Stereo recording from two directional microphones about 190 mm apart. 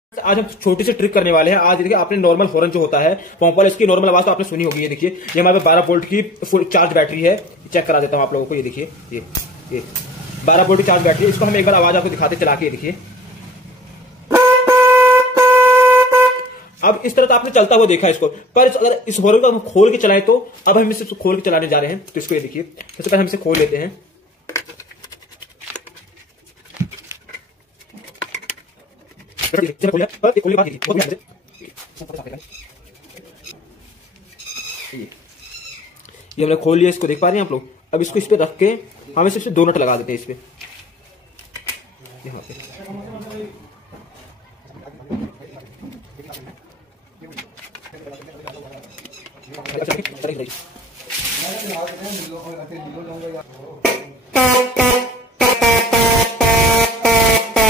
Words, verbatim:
आज हम छोटी सी ट्रिक करने वाले हैं। आज देखिए आपने नॉर्मल हॉर्न जो होता है पॉम्पल, इसकी नॉर्मल आवाज तो आपने सुनी होगी। ये देखिए ये हमारे बारह वोल्ट की फुल चार्ज बैटरी है। चेक करा देता हूं आप लोगों को। ये देखिए ये ये बारह वोल्ट की चार्ज बैटरी, इसको हम एक बार आवाज आपको दिखाते चला के। देखिए अब इस तरह तो आपने चलता हुआ देखा इसको, पर अगर इस हॉर्न को हम खोल के चलाएं तो अब हम इसे खोल के चलाने जा रहे हैं। तो इसको ये देखिए सबसे पहले हम इसे खोल लेते हैं। ये हमने खोल लिया, इसको देख पा रहे हैं आप लोग। अब इसको इस पे रख के हम इसे दो नट लगा देते हैं इस पे, यहाँ पे।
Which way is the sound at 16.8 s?
45° left (ahead or behind).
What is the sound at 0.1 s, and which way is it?
Speech, 45° left (ahead or behind).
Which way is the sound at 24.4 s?
15° left (ahead or behind).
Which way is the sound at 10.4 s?
40° left (ahead or behind).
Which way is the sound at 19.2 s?
40° left (ahead or behind).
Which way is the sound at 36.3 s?
35° left (ahead or behind).